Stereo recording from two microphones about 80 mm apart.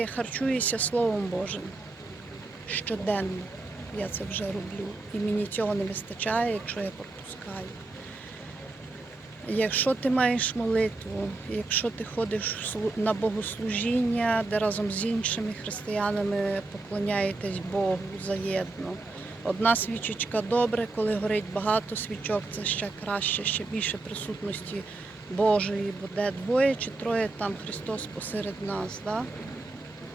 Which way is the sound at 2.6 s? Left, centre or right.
Left.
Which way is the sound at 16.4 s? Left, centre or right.
Centre.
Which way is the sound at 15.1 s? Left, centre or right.
Centre.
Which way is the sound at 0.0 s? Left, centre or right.
Centre.